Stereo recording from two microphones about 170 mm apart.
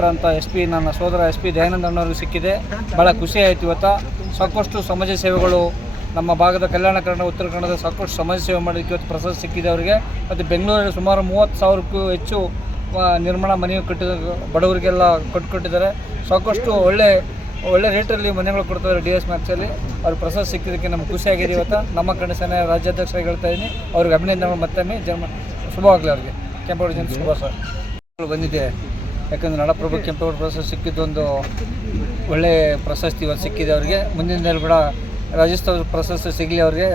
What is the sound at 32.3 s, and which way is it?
Speech, 10° right (ahead or behind).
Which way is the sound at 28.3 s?
10° right (ahead or behind).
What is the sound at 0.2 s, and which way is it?
Speech, 5° right (ahead or behind).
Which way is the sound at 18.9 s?
40° right (ahead or behind).